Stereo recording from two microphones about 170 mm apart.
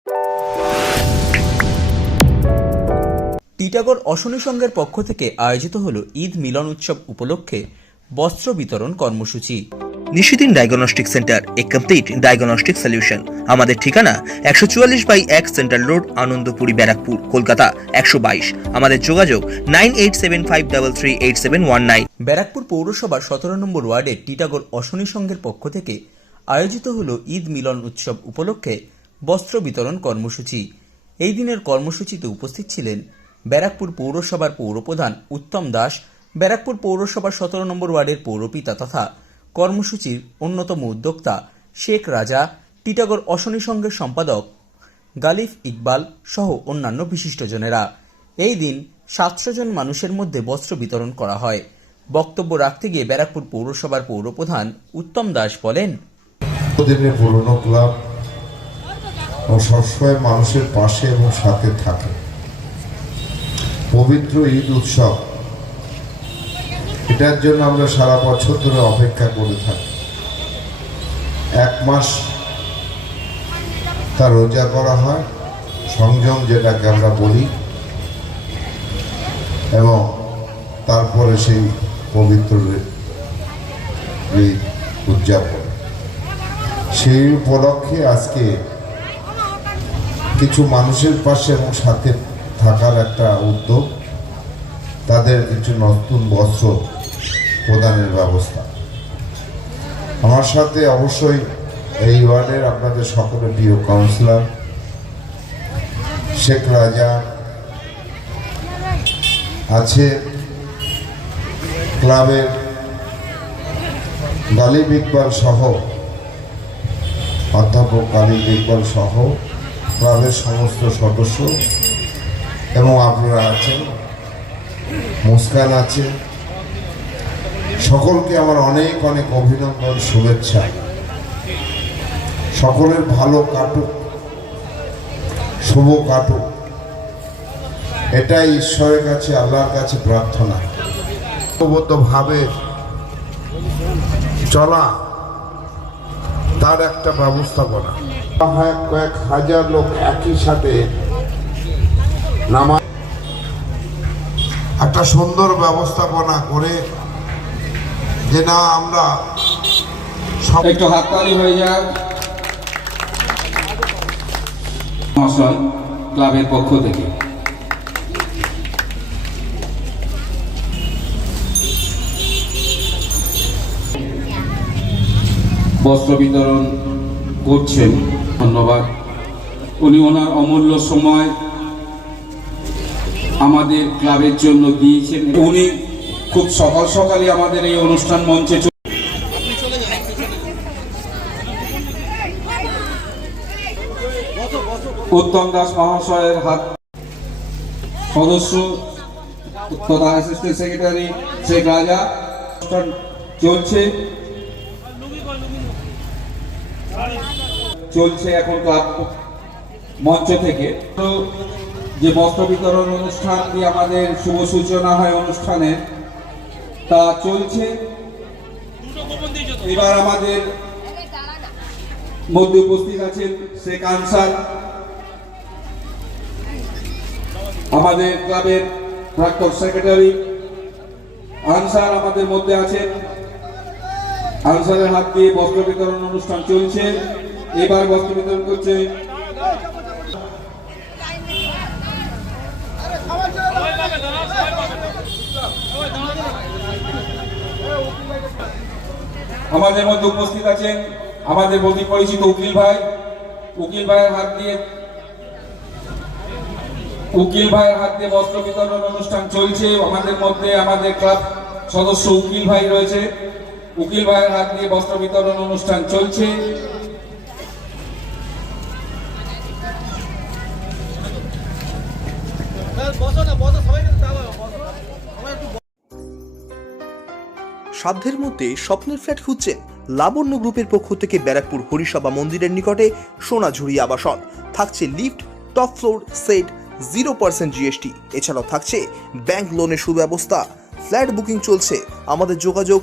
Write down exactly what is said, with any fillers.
টিটাগড় অশনি সংঘের পক্ষ থেকে আয়োজিত হল ঈদ মিলন উৎসব উপলক্ষে বস্ত্র বিতরণ কর্মসূচি। নিশিদিন ডায়াগনস্টিক সেন্টার, এ কমপ্লিট ডায়াগনস্টিক সলিউশন। আমাদের ঠিকানা একশো চুয়াল্লিশ বাই এক সেন্ট্রাল রোড, আনন্দপুরি, ব্যারাকপুর, কলকাতা একশো বাইশ। আমাদের যোগাযোগ nine eight seven five three three eight seven one nine. Barrackpore পৌরসভার সতেরো নম্বর ওয়ার্ডে টিটাগড় অশনি সংঘের পক্ষ থেকে আয়োজিত হল ঈদ মিলন উৎসব উপলক্ষে বস্ত্র বিতরণ কর্মসূচি। এই দিনের কর্মসূচিতে উপস্থিত ছিলেন ব্যারাকপুর পৌরসভার পৌরপ্রধান উত্তম দাস, ব্যারাকপুর পৌরসভার সতেরো নম্বর ওয়ার্ডের পৌরপিতা তথা কর্মসূচির অন্যতম উদ্যোক্তা শেখ রাজা, টিটাগড় অশনি সংঘের সম্পাদক গালিফ ইকবাল সহ অন্যান্য বিশিষ্টজনেরা। এই দিন সাতশো জন মানুষের মধ্যে বস্ত্র বিতরণ করা হয়। বক্তব্য রাখতে গিয়ে ব্যারাকপুর পৌরসভার পৌরপ্রধান উত্তম দাস বলেন, পুরনো ক্লাব সবসময় মানুষের পাশে এবং সাথে থাকে। পবিত্র ঈদ উৎসব, এটার জন্য আমরা সারা বছর ধরে অপেক্ষা করে থাকি। এক মাস তার রোজা করা হয়, সংযম যেটাকে আমরা বলি, এবং তারপরে সেই পবিত্র ঈদ উদযাপন। সেই উপলক্ষে আজকে কিছু মানুষের পাশে এবং সাথে থাকার একটা উদ্যোগ, তাদের কিছু নতুন বস্ত্র প্রদানের ব্যবস্থা। আমার সাথে অবশ্যই এই ওয়ার্ডের আপনাদের সকলের প্রিয় কাউন্সিলর শেখ রাজা আছে, ক্লাবের গালিব ইকবাল সহ অধ্যাপক গালিব ইকবাল সহ ক্লাবের সমস্ত সদস্য, এবং আপনারা আছেন, মুস্কান আছে। সকলকে আমার অনেক অনেক অভিনন্দন, শুভেচ্ছা। সকলের ভালো কাটুক, শুভ কাটুক, এটাই ঈশ্বরের কাছে, আল্লাহর কাছে প্রার্থনা। ভাবে চলা, তার একটা ব্যবস্থাপনা হয়। কয়েক হাজার লোক একই সাথে নামাজ, একটা সুন্দর ব্যবস্থাপনা করে যে না আমরা একটু হাততালি হয়ে যায়। মহাশয় ক্লাবের পক্ষ থেকে বস্ত্র বিতরণ করছেন, ধন্যবাদ। উনি ওনার অমূল্য সময় আমাদের ক্লাবের জন্য দিয়েছেন। উনি খুব সকাল সকালে আমাদের এই অনুষ্ঠান মঞ্চে উত্তম দাস মহাশয়ের হাত সদস্য তথা অ্যাসিস্ট্যান্ট সেক্রেটারি শেখ রাজা অনুষ্ঠান চলছে চলছে এখন ক্লাব মঞ্চ থেকে যে বস্ত্র বিতরণ অনুষ্ঠান দিয়ে আমাদের শুভ সূচনা হয় অনুষ্ঠানের, তা চলছে। এবার আমাদের মধ্যে উপস্থিত আছেন শেখ আনসার, আমাদের ক্লাবের প্রাক্তন সেক্রেটারি আনসার আমাদের মধ্যে আছেন। আনসারের হাত দিয়ে বস্ত্র বিতরণ অনুষ্ঠান চলছে। এবার বস্ত্র বিতরণ করছে আমাদের মধ্যে উপস্থিত আছেন আমাদের অতি পরিচিত উকিল ভাই। উকিল ভাইয়ের হাত দিয়ে উকিল ভাইয়ের হাত দিয়ে বস্ত্র বিতরণ অনুষ্ঠান চলছে। আমাদের মধ্যে আমাদের ক্লাব সদস্য উকিল ভাই রয়েছে। উকিল ভাইয়ের হাত দিয়ে বস্ত্র বিতরণ অনুষ্ঠান চলছে। সাধ্যের মধ্যে স্বপ্নের ফ্ল্যাট খুঁজছেন? লাবণ্য গ্রুপের পক্ষ থেকে ব্যারাকপুর হরিসভা মন্দিরের নিকটে সোনাঝুরি আবাসন। থাকছে lift, top floor set, zero percent GST. এছাড়াও থাকছে ব্যাংক লোনের সুব্যবস্থা। ফ্ল্যাট বুকিং চলছে। আমাদের যোগাযোগ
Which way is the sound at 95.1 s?
45° left (ahead or behind).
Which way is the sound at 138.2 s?
45° left (ahead or behind).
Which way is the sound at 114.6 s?
45° left (ahead or behind).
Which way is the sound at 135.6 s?
45° left (ahead or behind).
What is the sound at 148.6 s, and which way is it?
Mantra, 5° right (ahead or behind).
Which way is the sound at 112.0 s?
45° left (ahead or behind).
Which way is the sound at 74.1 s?
45° left (ahead or behind).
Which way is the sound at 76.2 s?
45° left (ahead or behind).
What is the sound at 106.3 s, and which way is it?
A man's voice, 45° left (ahead or behind).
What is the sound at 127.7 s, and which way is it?
A man's voice, 45° left (ahead or behind).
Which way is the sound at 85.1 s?
35° left (ahead or behind).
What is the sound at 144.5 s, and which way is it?
A man's voice, 55° left (ahead or behind).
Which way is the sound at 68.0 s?
50° left (ahead or behind).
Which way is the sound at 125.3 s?
45° left (ahead or behind).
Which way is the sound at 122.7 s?
45° left (ahead or behind).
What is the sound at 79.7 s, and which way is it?
A man's voice, 45° left (ahead or behind).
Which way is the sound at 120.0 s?
45° left (ahead or behind).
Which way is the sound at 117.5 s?
45° left (ahead or behind).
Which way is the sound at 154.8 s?
20° left (ahead or behind).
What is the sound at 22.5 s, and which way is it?
Speech, 20° right (ahead or behind).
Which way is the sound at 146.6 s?
55° left (ahead or behind).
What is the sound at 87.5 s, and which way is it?
A man's voice, 45° left (ahead or behind).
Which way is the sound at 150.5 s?
5° right (ahead or behind).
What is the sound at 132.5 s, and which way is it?
A man's voice, 45° left (ahead or behind).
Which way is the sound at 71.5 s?
45° left (ahead or behind).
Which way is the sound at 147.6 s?
35° left (ahead or behind).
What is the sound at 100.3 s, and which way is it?
A man's voice, 45° left (ahead or behind).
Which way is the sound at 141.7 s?
55° left (ahead or behind).